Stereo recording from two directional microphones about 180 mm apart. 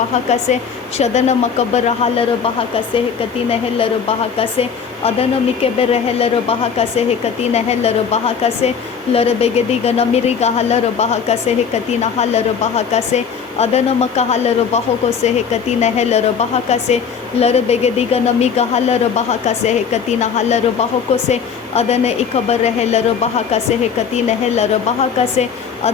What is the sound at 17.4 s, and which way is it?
Speech, 35° left (ahead or behind).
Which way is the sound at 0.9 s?
40° left (ahead or behind).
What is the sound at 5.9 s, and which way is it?
Speech, 35° left (ahead or behind).